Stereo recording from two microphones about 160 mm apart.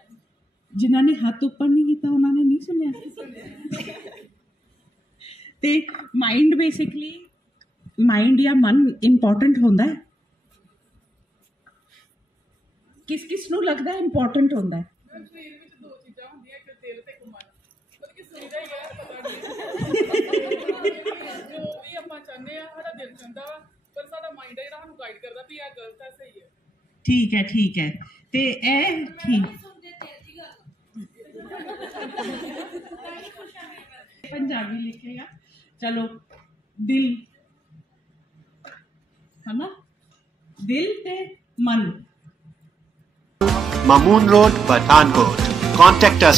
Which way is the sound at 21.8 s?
10° right (ahead or behind).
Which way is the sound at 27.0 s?
65° left (ahead or behind).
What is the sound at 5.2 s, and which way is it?
A woman's voice, 35° left (ahead or behind).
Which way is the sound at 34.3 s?
75° left (ahead or behind).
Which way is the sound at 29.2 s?
60° left (ahead or behind).